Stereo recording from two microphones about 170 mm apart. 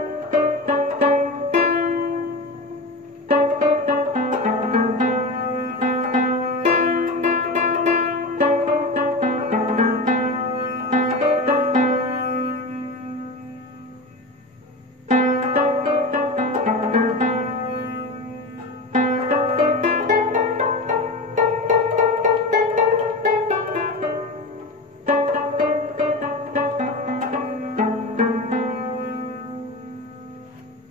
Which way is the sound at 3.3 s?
55° right (ahead or behind).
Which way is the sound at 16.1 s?
50° right (ahead or behind).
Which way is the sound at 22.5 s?
50° right (ahead or behind).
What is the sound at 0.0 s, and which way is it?
Music, 45° right (ahead or behind).